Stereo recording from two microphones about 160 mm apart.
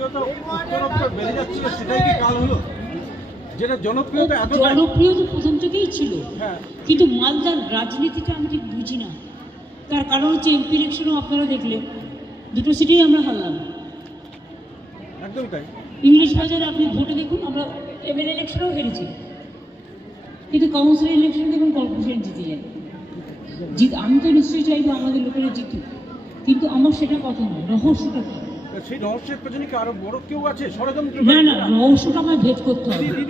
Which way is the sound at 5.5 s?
10° left (ahead or behind).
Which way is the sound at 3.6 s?
55° left (ahead or behind).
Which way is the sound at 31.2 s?
15° right (ahead or behind).